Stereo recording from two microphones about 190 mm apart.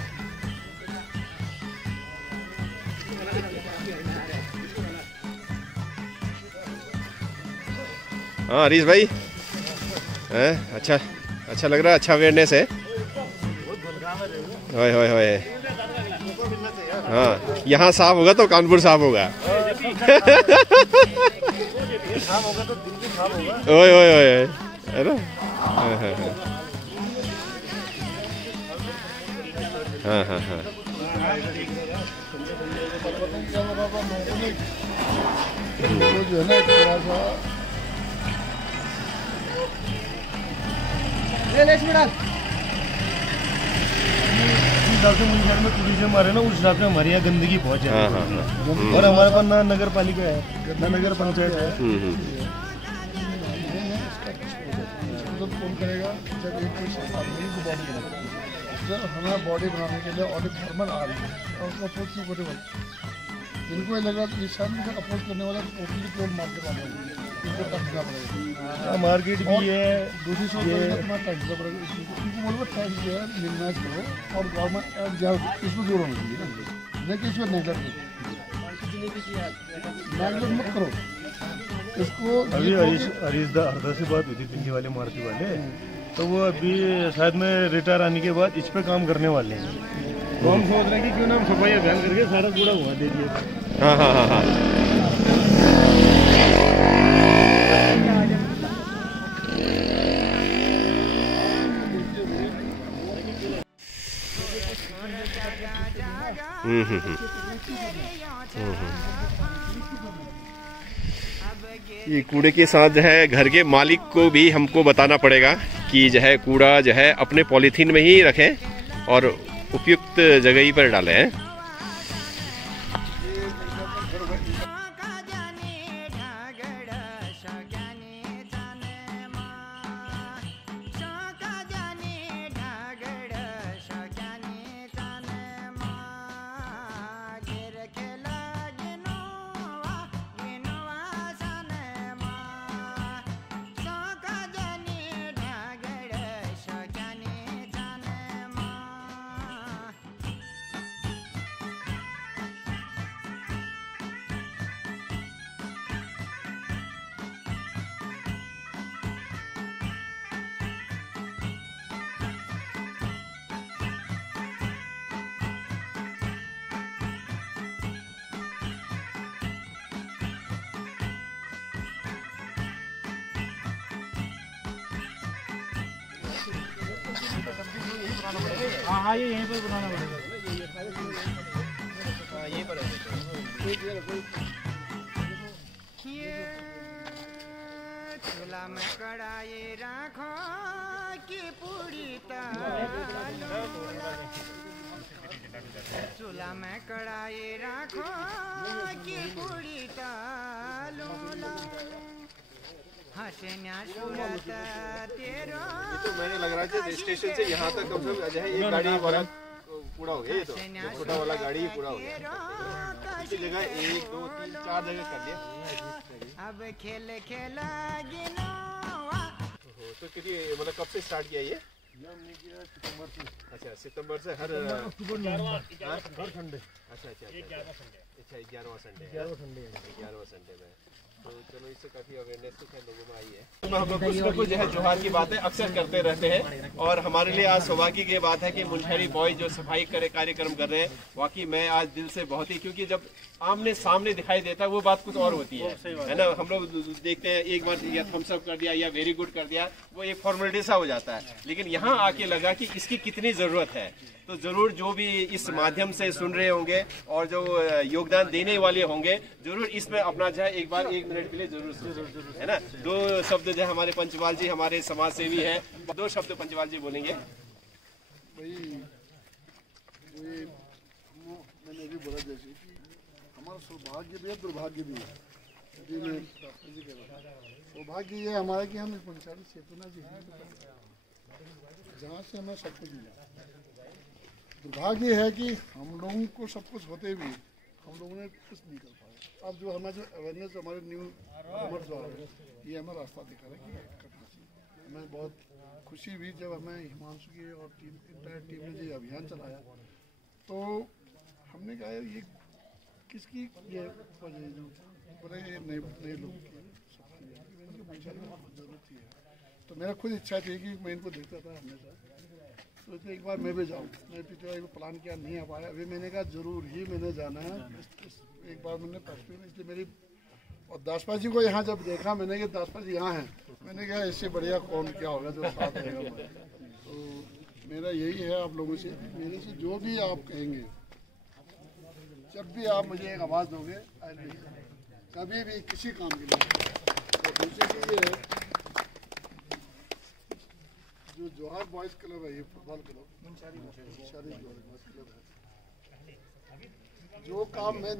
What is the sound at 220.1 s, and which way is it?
Speech, 25° right (ahead or behind).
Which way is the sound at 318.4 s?
5° left (ahead or behind).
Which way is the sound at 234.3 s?
10° left (ahead or behind).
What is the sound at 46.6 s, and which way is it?
Speech, 25° left (ahead or behind).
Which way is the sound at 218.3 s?
Centre (ahead or behind).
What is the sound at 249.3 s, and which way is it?
Speech, 15° left (ahead or behind).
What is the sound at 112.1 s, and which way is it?
A man's voice, 15° right (ahead or behind).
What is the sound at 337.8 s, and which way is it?
Speech, 45° right (ahead or behind).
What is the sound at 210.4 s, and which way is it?
Speech, centre (ahead or behind).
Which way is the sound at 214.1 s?
5° left (ahead or behind).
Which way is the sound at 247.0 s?
35° left (ahead or behind).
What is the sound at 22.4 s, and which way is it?
A man's voice, 5° right (ahead or behind).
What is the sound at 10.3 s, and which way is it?
A man's voice, centre (ahead or behind).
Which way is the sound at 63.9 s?
5° right (ahead or behind).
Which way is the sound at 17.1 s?
5° right (ahead or behind).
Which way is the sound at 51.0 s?
15° left (ahead or behind).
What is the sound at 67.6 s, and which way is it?
Speech, centre (ahead or behind).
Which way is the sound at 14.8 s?
5° right (ahead or behind).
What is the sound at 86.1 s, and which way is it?
Speech, 5° left (ahead or behind).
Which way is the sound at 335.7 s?
65° right (ahead or behind).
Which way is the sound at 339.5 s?
50° right (ahead or behind).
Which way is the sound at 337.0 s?
45° right (ahead or behind).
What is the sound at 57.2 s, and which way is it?
Speech, centre (ahead or behind).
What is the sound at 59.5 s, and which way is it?
Speech, 5° right (ahead or behind).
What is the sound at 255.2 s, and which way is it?
Speech, 15° left (ahead or behind).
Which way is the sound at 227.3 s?
40° left (ahead or behind).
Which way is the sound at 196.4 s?
Centre (ahead or behind).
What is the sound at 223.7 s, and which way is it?
Speech, 15° right (ahead or behind).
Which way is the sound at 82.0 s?
Centre (ahead or behind).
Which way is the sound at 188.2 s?
5° left (ahead or behind).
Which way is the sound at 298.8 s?
5° left (ahead or behind).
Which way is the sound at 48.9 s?
25° left (ahead or behind).